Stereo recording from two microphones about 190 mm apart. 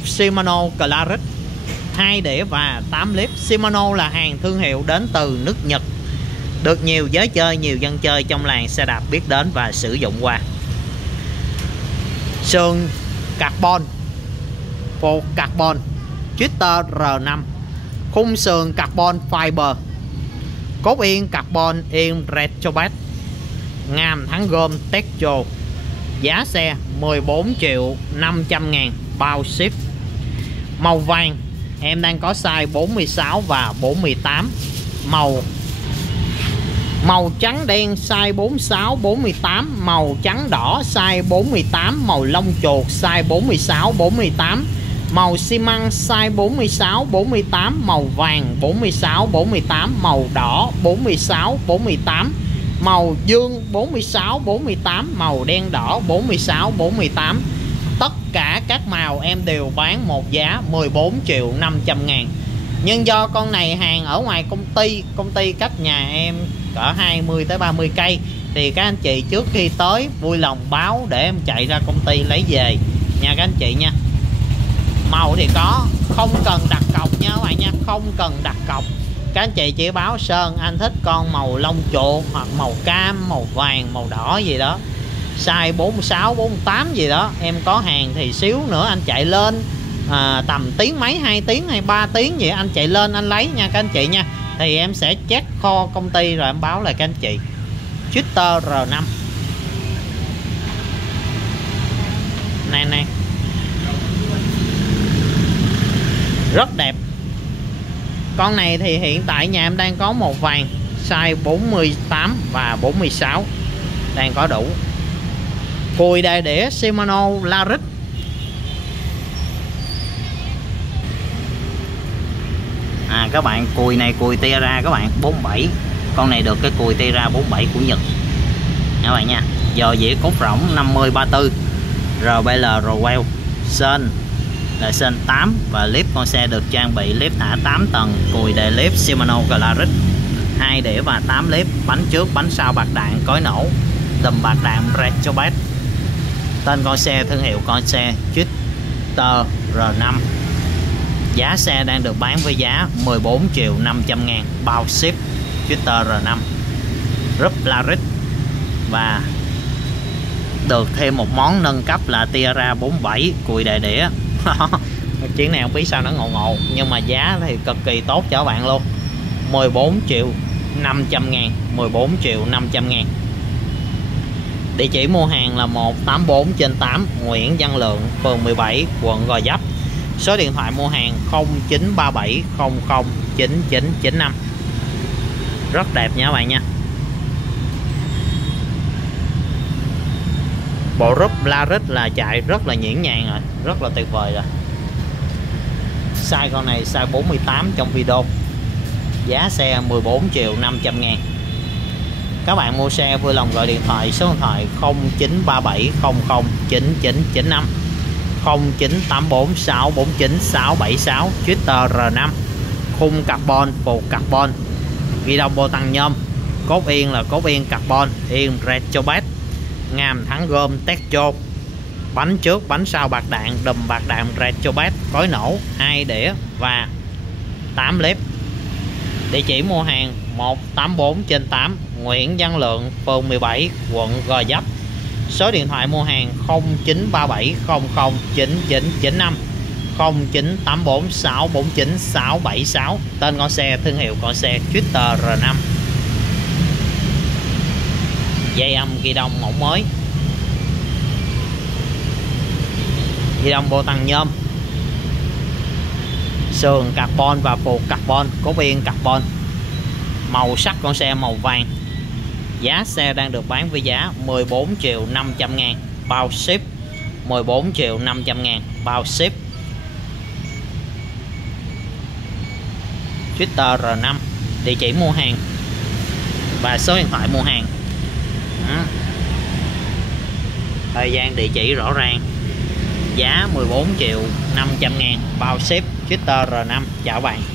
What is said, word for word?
Shimano Claret hai đĩa và tám clip. Shimano là hàng thương hiệu đến từ nước Nhật, được nhiều giới chơi, nhiều dân chơi trong làng xe đạp biết đến và sử dụng qua. Sườn carbon, phô carbon Twitter R năm, khung sườn carbon fiber, cốt yên carbon in retrobate, ngàm thắng gom Techo. Giá xe mười bốn triệu năm trăm ngàn bao ship. Màu vàng em đang có size bốn mươi sáu và bốn mươi tám. Màu Màu trắng đen size bốn mươi sáu, bốn mươi tám. Màu trắng đỏ size bốn mươi tám. Màu lông chuột size bốn mươi sáu, bốn mươi tám. Màu xi măng size bốn mươi sáu, bốn mươi tám. Màu vàng bốn mươi sáu, bốn mươi tám. Màu đỏ bốn mươi sáu, bốn mươi tám. Màu dương bốn mươi sáu, bốn mươi tám. Màu đen đỏ bốn mươi sáu, bốn mươi tám. Tất cả các màu em đều bán một giá mười bốn triệu năm trăm ngàn. Nhưng do con này hàng ở ngoài công ty, công ty cách nhà em cỡ hai mươi tới ba mươi cây, thì các anh chị trước khi tới vui lòng báo để em chạy ra công ty lấy về nha các anh chị nha. Màu thì có, không cần đặt cọc nha các bạn nha, không cần đặt cọc. Các anh chị chỉ báo Sơn anh thích con màu lông chuột hoặc màu cam, màu vàng, màu đỏ gì đó, size bốn mươi sáu, bốn mươi tám gì đó, em có hàng thì xíu nữa anh chạy lên à, tầm tiếng mấy, hai tiếng hay ba tiếng vậy anh chạy lên anh lấy nha các anh chị nha. Thì em sẽ check kho công ty rồi em báo lại các anh chị. Twitter R năm này này rất đẹp. Con này thì hiện tại nhà em đang có một vàng size bốn mươi tám và bốn mươi sáu đang có đủ. Cùi đề đĩa Shimano Claret. À các bạn, cùi này cùi Tera các bạn, bốn mươi bảy. Con này được cái cùi Tera bốn mươi bảy của Nhật các bạn nha. Giờ dĩa cốt rỗng năm mươi ba mươi tư, rờ bê lờ Rowell, sên là sên tám và clip con xe được trang bị clip thả tám tầng, cùi đề clip Shimano Claret hai đĩa và tám clip, bánh trước bánh sau bạc đạn cối nổ, đùm bạc đạn retrobate. Tên con xe thương hiệu con xe Twitter R năm. Giá xe đang được bán với giá mười bốn triệu năm trăm ngàn bao ship. Twitter R năm Group Claret và được thêm một món nâng cấp là Tera bốn mươi bảy cùi đề đĩa. Chuyến này không biết sao nó ngộ ngộ, nhưng mà giá thì cực kỳ tốt cho các bạn luôn. Mười bốn triệu năm trăm ngàn, mười bốn triệu năm trăm ngàn. Địa chỉ mua hàng là một tám bốn trên tám Nguyễn Văn Lượng, phường mười bảy, quận Gò Vấp. Số điện thoại mua hàng không chín ba bảy không không chín chín chín năm. Rất đẹp nha các bạn nha. Bộ Group Claret là chạy rất là nhuyễn nhàng rồi, rất là tuyệt vời rồi. Size con này size bốn mươi tám trong video. Giá xe mười bốn triệu năm trăm ngàn. Các bạn mua xe vui lòng gọi điện thoại số điện thoại không chín ba bảy không không chín chín chín năm, không chín tám bốn sáu bốn chín sáu bảy sáu. Twitter R năm. Khung carbon, phụ carbon, ghi đông bô tăng nhôm, cốt yên là cốt yên carbon in retrobate, ngàm thắng gom Techo, bánh trước bánh sau bạc đạn, đùm bạc đạn retrobate, cối nổ, hai đĩa và tám clip. Địa chỉ mua hàng một tám bốn trên tám Nguyễn Văn Lượng, phường mười bảy, quận Gò Vấp. Số điện thoại mua hàng không chín ba bảy không không chín chín chín năm, không chín tám bốn sáu bốn chín sáu bảy sáu. Tên con xe thương hiệu con xe Twitter R năm. Dây âm ghi đông mẫu mới, ghi đông bô tăng nhôm, sườn carbon và phụ carbon, cốt yên carbon. Màu sắc con xe màu vàng. Giá xe đang được bán với giá mười bốn triệu năm trăm ngàn bao ship. Mười bốn triệu năm trăm ngàn bao ship. Twitter R năm. Địa chỉ mua hàng và số điện thoại mua hàng. Đó. Thời gian địa chỉ rõ ràng. Giá mười bốn triệu năm trăm ngàn bao ship. Twitter R năm. Chào bạn.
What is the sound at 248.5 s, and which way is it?
Speech, centre (ahead or behind).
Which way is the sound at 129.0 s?
5° left (ahead or behind).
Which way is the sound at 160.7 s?
5° left (ahead or behind).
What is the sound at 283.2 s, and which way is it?
Speech, 5° left (ahead or behind).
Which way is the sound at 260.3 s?
Centre (ahead or behind).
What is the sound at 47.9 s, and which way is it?
Speech, 10° left (ahead or behind).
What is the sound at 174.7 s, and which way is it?
Speech, 5° right (ahead or behind).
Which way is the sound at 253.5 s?
5° right (ahead or behind).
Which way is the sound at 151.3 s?
10° right (ahead or behind).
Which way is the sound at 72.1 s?
Centre (ahead or behind).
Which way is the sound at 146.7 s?
10° right (ahead or behind).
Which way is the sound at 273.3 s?
5° right (ahead or behind).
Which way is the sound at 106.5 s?
Centre (ahead or behind).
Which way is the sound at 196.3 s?
20° right (ahead or behind).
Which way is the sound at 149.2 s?
25° right (ahead or behind).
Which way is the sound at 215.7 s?
10° right (ahead or behind).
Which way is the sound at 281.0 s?
5° right (ahead or behind).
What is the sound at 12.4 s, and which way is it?
Speech, centre (ahead or behind).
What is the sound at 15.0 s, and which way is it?
Speech, 5° right (ahead or behind).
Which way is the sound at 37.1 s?
10° left (ahead or behind).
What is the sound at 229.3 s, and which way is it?
Speech, centre (ahead or behind).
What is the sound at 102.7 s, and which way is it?
Speech, 5° left (ahead or behind).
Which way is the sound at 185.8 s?
10° left (ahead or behind).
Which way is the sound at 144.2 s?
10° right (ahead or behind).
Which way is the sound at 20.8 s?
Centre (ahead or behind).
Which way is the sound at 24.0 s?
Centre (ahead or behind).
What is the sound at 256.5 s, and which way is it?
Speech, 5° right (ahead or behind).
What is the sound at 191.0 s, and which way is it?
Speech, centre (ahead or behind).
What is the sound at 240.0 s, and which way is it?
Speech, 5° left (ahead or behind).